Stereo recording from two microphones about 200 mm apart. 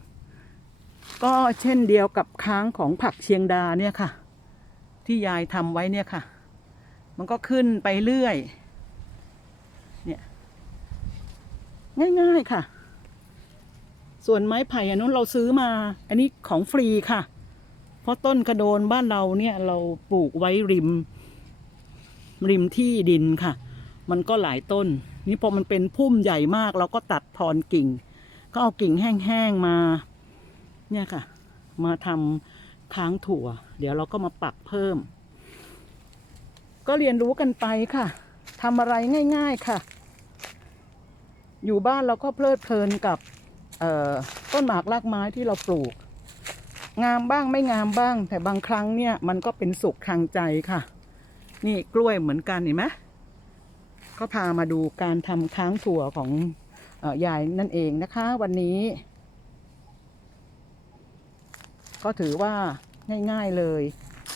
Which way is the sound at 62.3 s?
15° left (ahead or behind).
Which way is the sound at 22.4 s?
20° left (ahead or behind).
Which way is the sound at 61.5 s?
20° left (ahead or behind).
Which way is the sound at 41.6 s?
10° left (ahead or behind).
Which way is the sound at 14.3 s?
20° left (ahead or behind).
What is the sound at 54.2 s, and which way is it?
Speech, 10° left (ahead or behind).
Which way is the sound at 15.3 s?
15° left (ahead or behind).